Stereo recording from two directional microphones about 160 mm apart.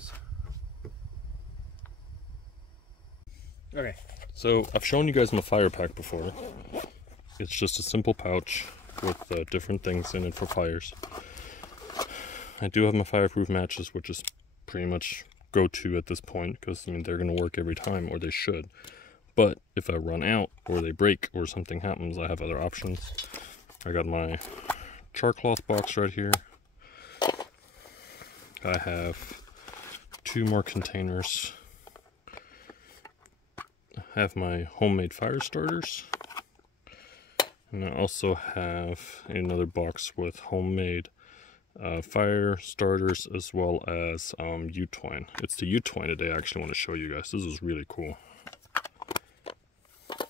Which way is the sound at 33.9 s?
65° left (ahead or behind).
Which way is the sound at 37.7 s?
65° left (ahead or behind).